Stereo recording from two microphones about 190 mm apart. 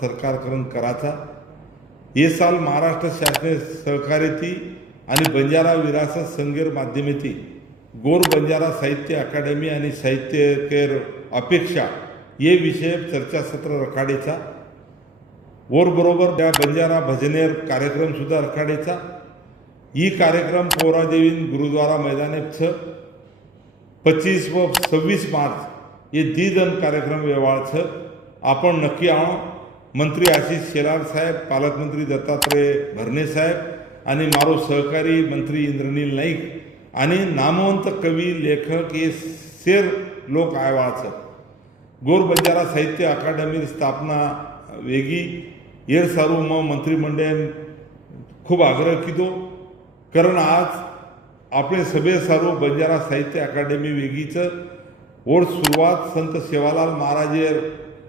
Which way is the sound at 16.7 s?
40° left (ahead or behind).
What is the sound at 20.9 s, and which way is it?
A man's voice, 45° left (ahead or behind).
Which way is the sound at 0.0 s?
40° left (ahead or behind).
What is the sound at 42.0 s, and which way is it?
A man's voice, 40° left (ahead or behind).